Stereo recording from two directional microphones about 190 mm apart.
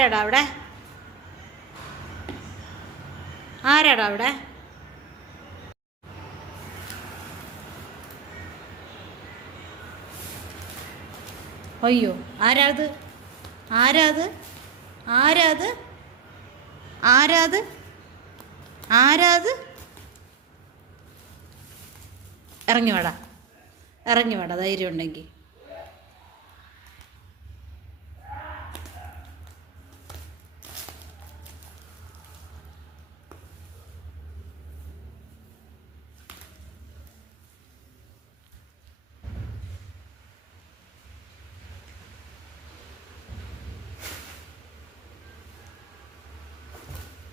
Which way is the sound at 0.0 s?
5° right (ahead or behind).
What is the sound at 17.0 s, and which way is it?
Speech, 15° right (ahead or behind).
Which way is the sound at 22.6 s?
15° right (ahead or behind).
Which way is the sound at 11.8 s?
25° right (ahead or behind).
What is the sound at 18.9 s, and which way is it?
Speech, 15° right (ahead or behind).